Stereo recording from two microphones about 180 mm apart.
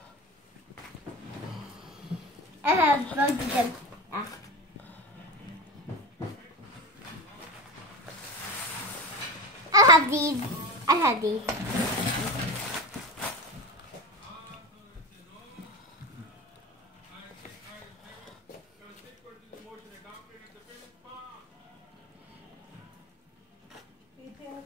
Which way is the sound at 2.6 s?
10° right (ahead or behind).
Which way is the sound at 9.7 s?
20° right (ahead or behind).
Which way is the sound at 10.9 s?
15° right (ahead or behind).